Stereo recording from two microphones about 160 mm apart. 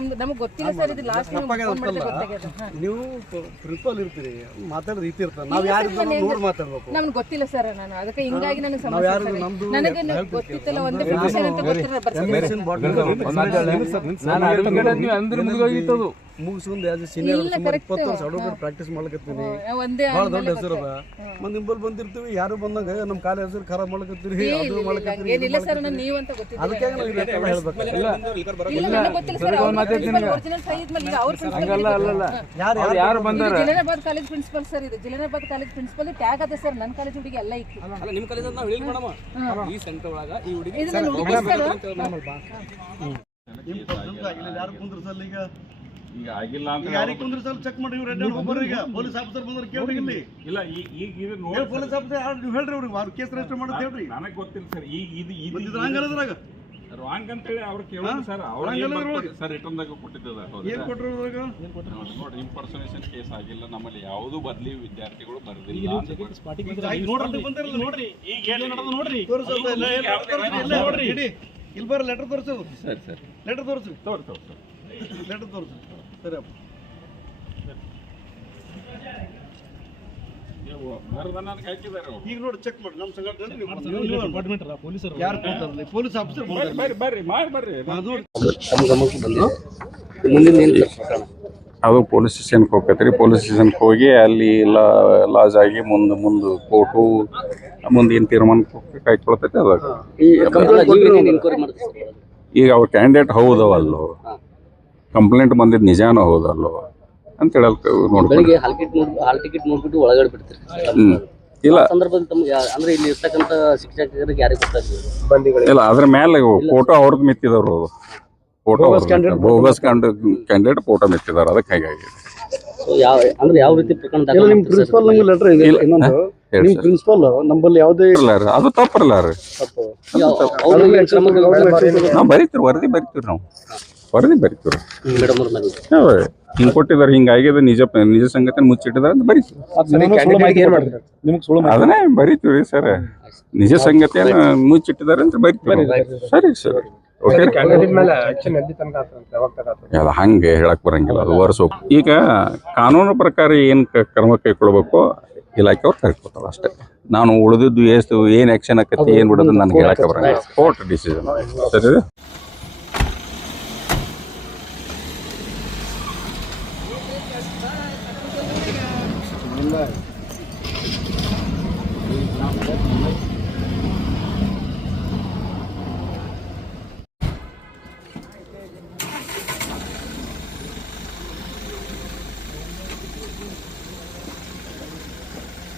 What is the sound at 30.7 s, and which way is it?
A man's voice, 15° right (ahead or behind).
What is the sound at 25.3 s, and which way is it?
A man's voice, 45° right (ahead or behind).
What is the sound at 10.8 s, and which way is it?
Speech, 15° right (ahead or behind).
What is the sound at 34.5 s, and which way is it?
Speech, 45° right (ahead or behind).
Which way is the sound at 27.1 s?
55° right (ahead or behind).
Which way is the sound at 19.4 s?
65° right (ahead or behind).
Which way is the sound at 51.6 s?
15° left (ahead or behind).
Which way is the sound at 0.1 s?
40° right (ahead or behind).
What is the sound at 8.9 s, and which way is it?
Speech, 20° right (ahead or behind).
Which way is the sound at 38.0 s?
40° right (ahead or behind).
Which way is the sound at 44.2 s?
20° left (ahead or behind).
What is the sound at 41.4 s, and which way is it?
Speech, 30° right (ahead or behind).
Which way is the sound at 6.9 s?
45° right (ahead or behind).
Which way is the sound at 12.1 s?
10° right (ahead or behind).